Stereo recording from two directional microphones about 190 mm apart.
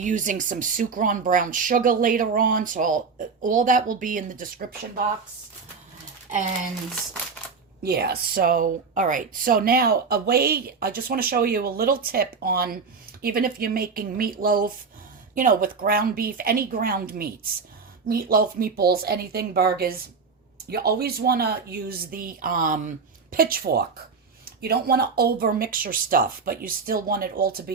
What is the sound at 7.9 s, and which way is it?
Speech, 55° right (ahead or behind).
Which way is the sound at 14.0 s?
50° right (ahead or behind).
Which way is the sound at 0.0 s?
40° right (ahead or behind).